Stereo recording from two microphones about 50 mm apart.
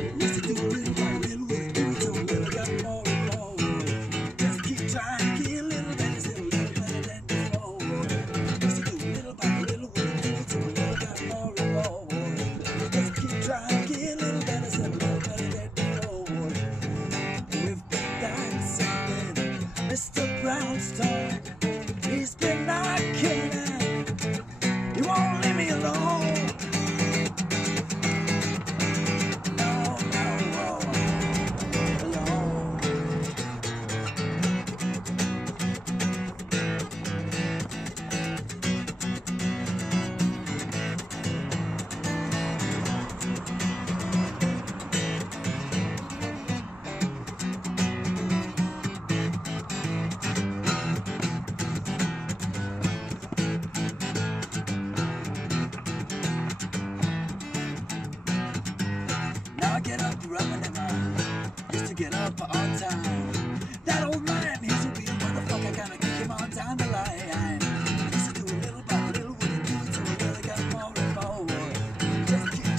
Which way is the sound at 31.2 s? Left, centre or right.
Centre.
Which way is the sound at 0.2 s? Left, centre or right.
Centre.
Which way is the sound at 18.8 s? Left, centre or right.
Centre.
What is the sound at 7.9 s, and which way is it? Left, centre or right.
Music, centre.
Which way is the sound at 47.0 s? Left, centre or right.
Centre.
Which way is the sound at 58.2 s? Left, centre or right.
Centre.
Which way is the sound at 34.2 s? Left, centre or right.
Centre.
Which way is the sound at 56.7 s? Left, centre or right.
Centre.